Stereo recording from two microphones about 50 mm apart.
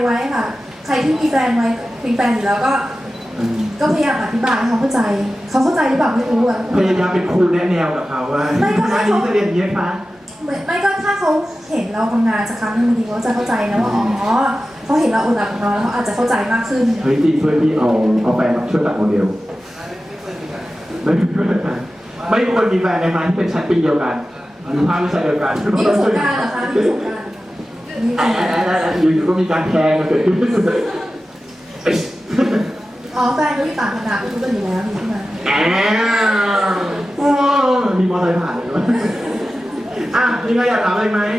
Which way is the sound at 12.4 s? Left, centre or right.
Centre.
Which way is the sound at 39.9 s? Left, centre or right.
Centre.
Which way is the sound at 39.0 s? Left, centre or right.
Centre.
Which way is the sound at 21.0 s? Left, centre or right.
Centre.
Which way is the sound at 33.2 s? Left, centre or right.
Centre.